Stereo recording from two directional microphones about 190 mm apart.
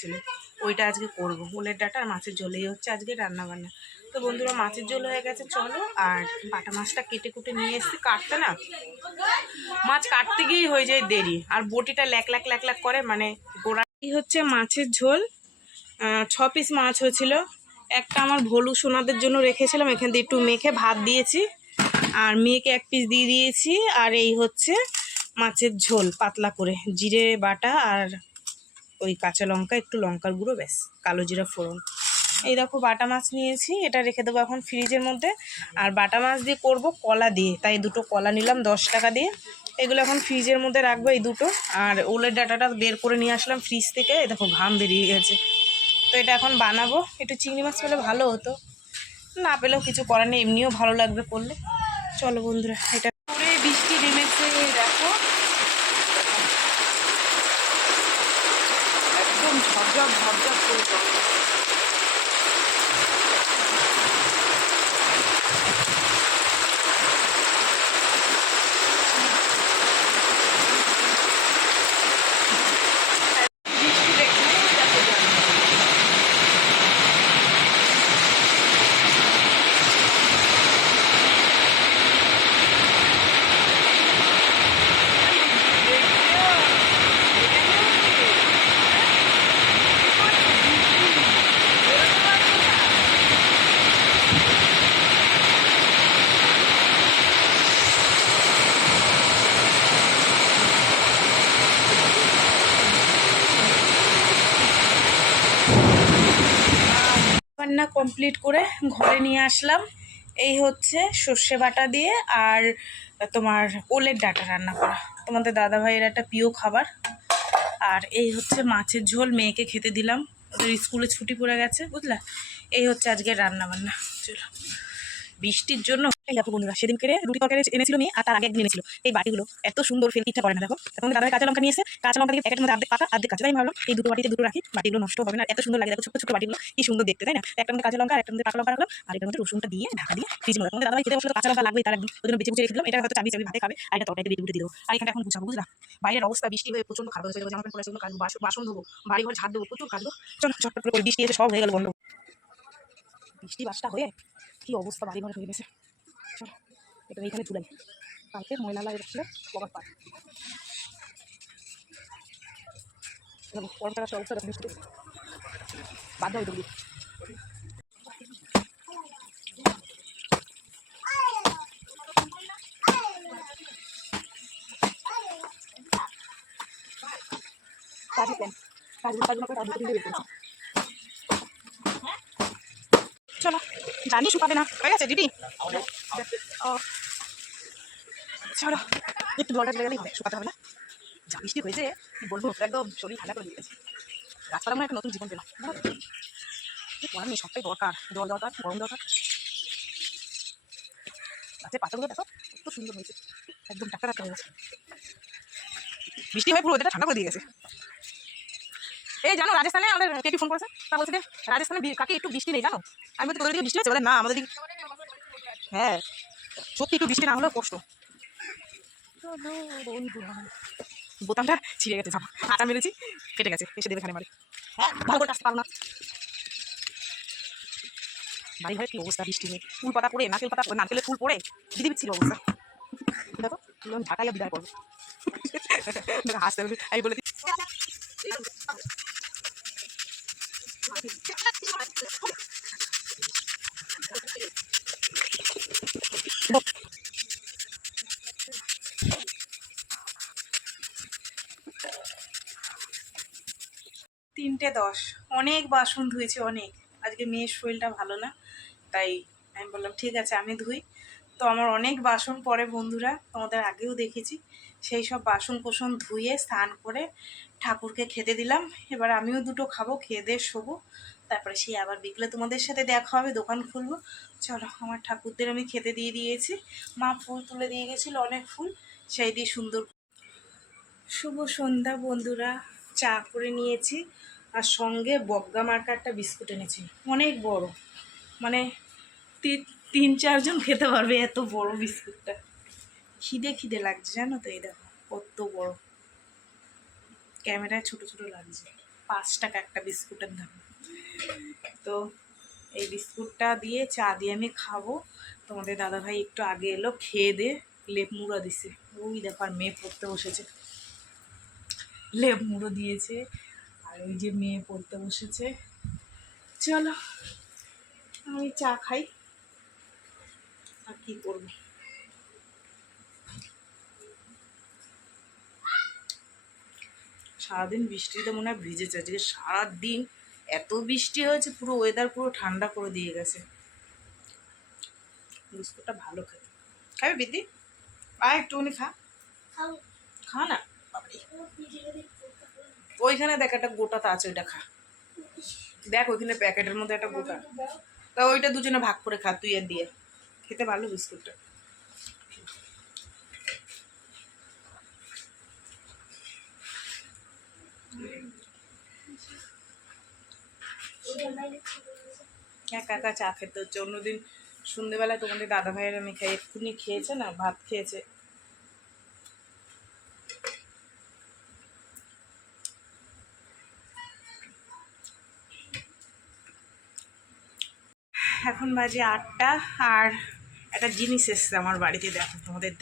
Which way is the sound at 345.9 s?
10° left (ahead or behind).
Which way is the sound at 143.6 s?
5° right (ahead or behind).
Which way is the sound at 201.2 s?
Centre (ahead or behind).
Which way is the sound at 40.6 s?
Centre (ahead or behind).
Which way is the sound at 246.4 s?
10° right (ahead or behind).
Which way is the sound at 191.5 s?
Centre (ahead or behind).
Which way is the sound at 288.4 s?
Centre (ahead or behind).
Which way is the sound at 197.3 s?
Centre (ahead or behind).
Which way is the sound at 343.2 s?
10° left (ahead or behind).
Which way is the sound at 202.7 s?
15° left (ahead or behind).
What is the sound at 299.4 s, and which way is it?
Speech, 5° right (ahead or behind).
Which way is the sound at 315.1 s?
35° left (ahead or behind).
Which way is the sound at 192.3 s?
15° left (ahead or behind).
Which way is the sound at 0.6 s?
5° right (ahead or behind).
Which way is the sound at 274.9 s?
Centre (ahead or behind).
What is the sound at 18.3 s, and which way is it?
A woman's voice, centre (ahead or behind).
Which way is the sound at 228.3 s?
Centre (ahead or behind).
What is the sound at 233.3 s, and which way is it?
Speech, 20° left (ahead or behind).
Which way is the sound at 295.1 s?
15° left (ahead or behind).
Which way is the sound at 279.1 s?
Centre (ahead or behind).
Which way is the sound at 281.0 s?
Centre (ahead or behind).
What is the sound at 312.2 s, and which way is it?
A woman's voice, 15° left (ahead or behind).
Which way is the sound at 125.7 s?
10° right (ahead or behind).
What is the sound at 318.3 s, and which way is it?
A woman's voice, 10° left (ahead or behind).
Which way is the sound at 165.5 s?
Centre (ahead or behind).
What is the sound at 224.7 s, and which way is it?
A man's voice, 20° right (ahead or behind).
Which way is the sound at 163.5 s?
Centre (ahead or behind).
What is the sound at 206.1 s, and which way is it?
Speech, centre (ahead or behind).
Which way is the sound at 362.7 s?
Centre (ahead or behind).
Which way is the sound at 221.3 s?
Centre (ahead or behind).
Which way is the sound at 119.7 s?
Centre (ahead or behind).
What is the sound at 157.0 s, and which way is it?
Speech, centre (ahead or behind).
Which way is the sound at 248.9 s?
15° right (ahead or behind).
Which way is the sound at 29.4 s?
Centre (ahead or behind).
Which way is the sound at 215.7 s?
Centre (ahead or behind).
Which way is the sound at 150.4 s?
Centre (ahead or behind).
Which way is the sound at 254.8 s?
Centre (ahead or behind).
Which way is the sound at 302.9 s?
5° right (ahead or behind).